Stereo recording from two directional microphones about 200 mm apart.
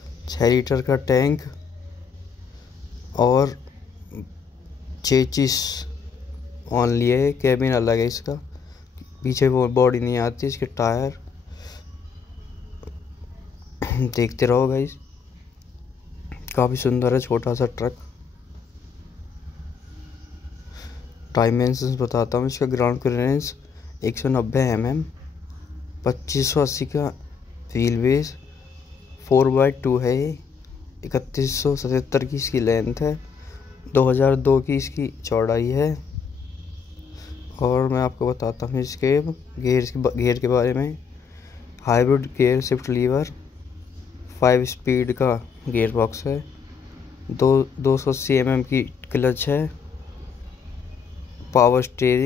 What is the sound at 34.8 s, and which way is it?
Speech, 15° left (ahead or behind).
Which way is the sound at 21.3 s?
20° left (ahead or behind).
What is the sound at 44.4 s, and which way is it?
Speech, 15° left (ahead or behind).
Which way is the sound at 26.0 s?
15° left (ahead or behind).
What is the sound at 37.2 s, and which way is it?
Speech, 15° left (ahead or behind).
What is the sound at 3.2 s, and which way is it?
Speech, 20° left (ahead or behind).